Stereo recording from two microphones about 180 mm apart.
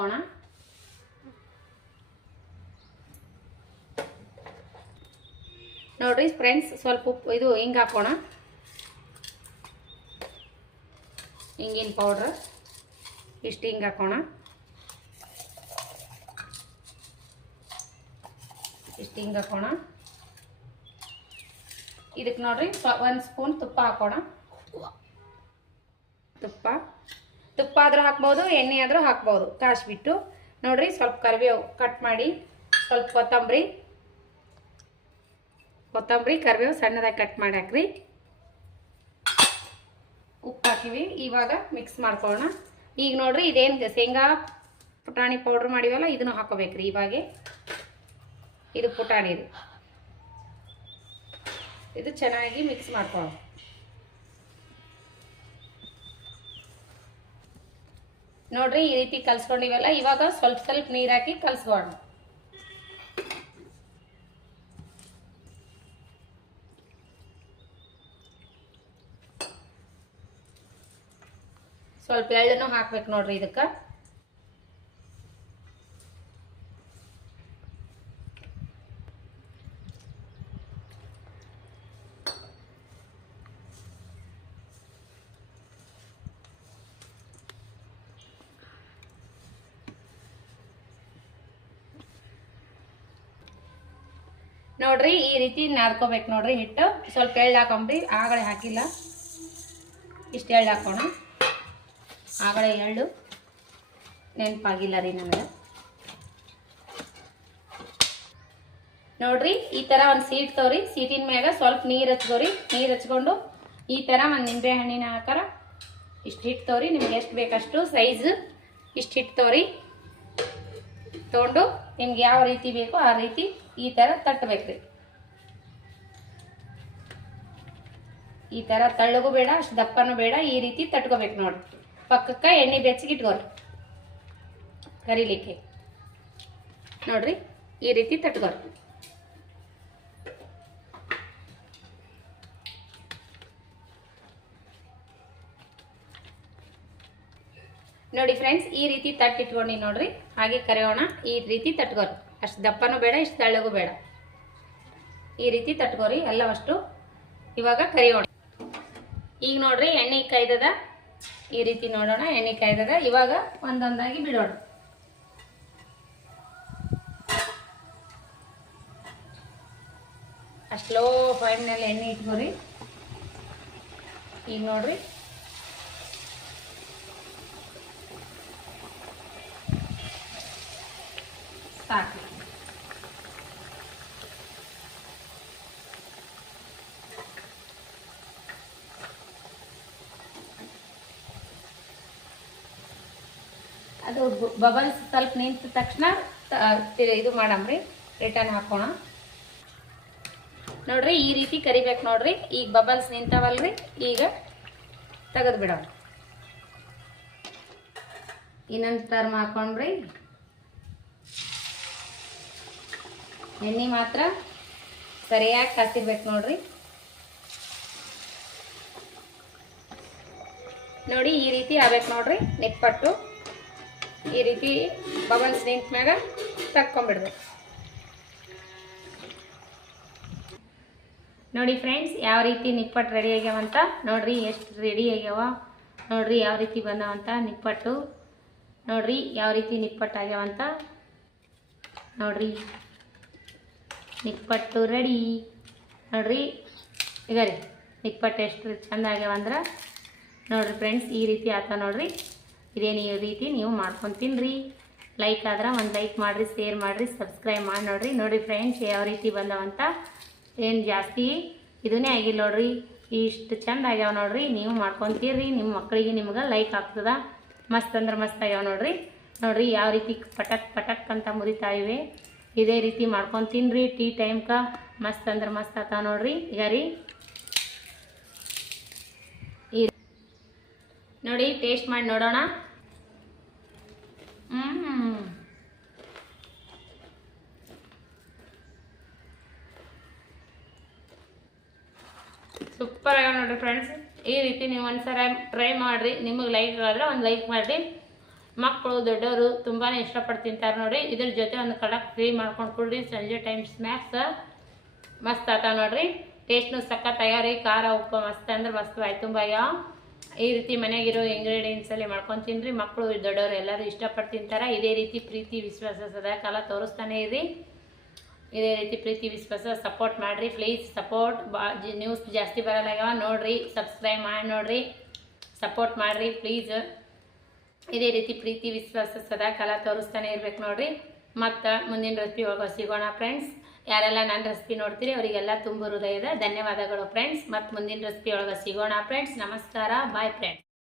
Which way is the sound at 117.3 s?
50° right (ahead or behind).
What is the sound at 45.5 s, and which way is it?
A woman's voice, 60° right (ahead or behind).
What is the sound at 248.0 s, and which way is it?
A woman's voice, 10° right (ahead or behind).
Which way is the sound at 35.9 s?
60° right (ahead or behind).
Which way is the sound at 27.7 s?
45° right (ahead or behind).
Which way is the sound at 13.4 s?
60° right (ahead or behind).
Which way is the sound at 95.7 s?
45° right (ahead or behind).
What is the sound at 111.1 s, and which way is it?
A woman's voice, 40° right (ahead or behind).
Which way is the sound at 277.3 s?
10° right (ahead or behind).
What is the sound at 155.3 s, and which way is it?
A woman's voice, 55° right (ahead or behind).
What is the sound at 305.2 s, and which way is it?
A woman's voice, 5° right (ahead or behind).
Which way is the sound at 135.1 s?
50° right (ahead or behind).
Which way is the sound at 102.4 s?
50° right (ahead or behind).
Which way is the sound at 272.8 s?
10° right (ahead or behind).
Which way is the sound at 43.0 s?
50° right (ahead or behind).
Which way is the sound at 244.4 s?
15° right (ahead or behind).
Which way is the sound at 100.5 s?
55° right (ahead or behind).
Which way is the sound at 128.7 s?
45° right (ahead or behind).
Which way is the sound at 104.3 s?
50° right (ahead or behind).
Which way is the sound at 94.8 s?
65° right (ahead or behind).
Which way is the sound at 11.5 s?
60° right (ahead or behind).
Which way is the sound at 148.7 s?
55° right (ahead or behind).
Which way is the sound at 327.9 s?
Centre (ahead or behind).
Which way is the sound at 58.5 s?
55° right (ahead or behind).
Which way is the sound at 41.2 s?
50° right (ahead or behind).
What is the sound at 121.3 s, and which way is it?
A woman's voice, 50° right (ahead or behind).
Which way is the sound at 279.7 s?
10° right (ahead or behind).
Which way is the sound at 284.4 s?
Centre (ahead or behind).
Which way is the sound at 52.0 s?
55° right (ahead or behind).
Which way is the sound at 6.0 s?
60° right (ahead or behind).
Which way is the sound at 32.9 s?
50° right (ahead or behind).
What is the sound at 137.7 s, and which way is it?
A woman's voice, 60° right (ahead or behind).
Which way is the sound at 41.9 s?
60° right (ahead or behind).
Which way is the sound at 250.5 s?
10° right (ahead or behind).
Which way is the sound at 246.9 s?
10° right (ahead or behind).